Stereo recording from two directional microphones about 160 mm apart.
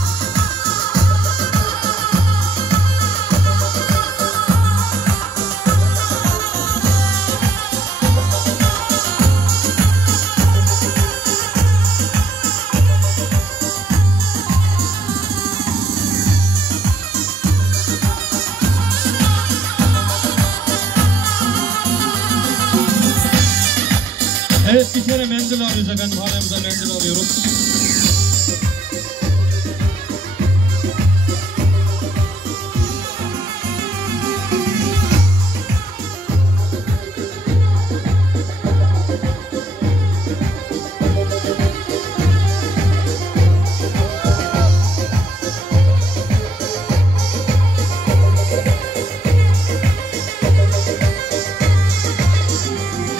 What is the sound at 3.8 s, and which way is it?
Music, 25° left (ahead or behind).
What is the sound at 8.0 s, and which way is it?
Music, 15° left (ahead or behind).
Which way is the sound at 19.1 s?
10° left (ahead or behind).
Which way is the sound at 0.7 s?
30° left (ahead or behind).